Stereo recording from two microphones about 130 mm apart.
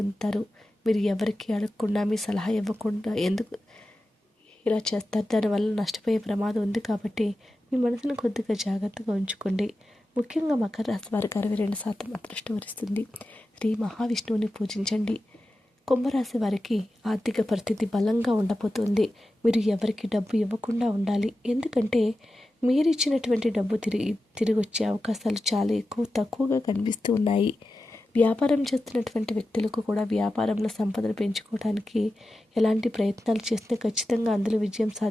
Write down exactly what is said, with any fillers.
ఉంటారు. మీరు ఎవరికి అడగకుండా మీ సలహా ఇవ్వకుండా ఎందుకు ఇలా చేస్తారు? దానివల్ల నష్టపోయే ప్రమాదం ఉంది. కాబట్టి మీ మనసును కొద్దిగా జాగ్రత్తగా ఉంచుకోండి. ముఖ్యంగా మకర రాశి వారికి అరవై రెండు శాతం అదృష్టం వరిస్తుంది. శ్రీ మహావిష్ణువుని పూజించండి. కుంభరాశి వారికి ఆర్థిక పరిస్థితి బలంగా ఉండబోతుంది. మీరు ఎవరికి డబ్బు ఇవ్వకుండా ఉండాలి. ఎందుకంటే మీరు ఇచ్చినటువంటి డబ్బు తిరిగి తిరిగి వచ్చే అవకాశాలు చాలా ఎక్కువ తక్కువగా కనిపిస్తూ ఉన్నాయి. వ్యాపారం చేస్తున్నటువంటి వ్యక్తులకు కూడా వ్యాపారంలో సంపదను పెంచుకోవడానికి ఎలాంటి ప్రయత్నాలు చేస్తే ఖచ్చితంగా అందులో విజయం సాధి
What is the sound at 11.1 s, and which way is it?
Speech, 15° left (ahead or behind).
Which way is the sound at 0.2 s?
Centre (ahead or behind).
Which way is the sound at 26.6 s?
35° left (ahead or behind).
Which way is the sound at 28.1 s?
10° left (ahead or behind).